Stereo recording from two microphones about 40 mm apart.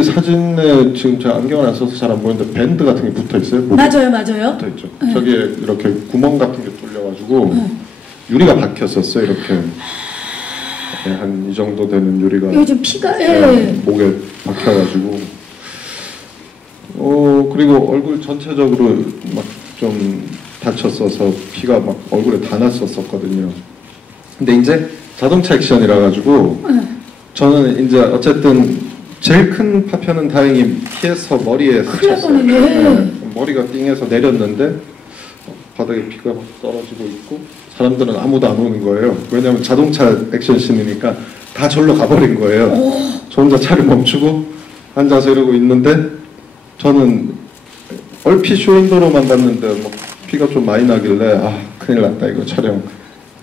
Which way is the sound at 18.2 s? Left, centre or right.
Right.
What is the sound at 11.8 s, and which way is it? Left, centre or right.
A woman's voice, right.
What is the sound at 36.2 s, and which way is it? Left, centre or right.
A man's voice, centre.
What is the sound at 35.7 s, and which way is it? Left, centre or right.
Speech, right.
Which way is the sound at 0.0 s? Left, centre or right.
Right.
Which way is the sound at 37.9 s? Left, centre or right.
Right.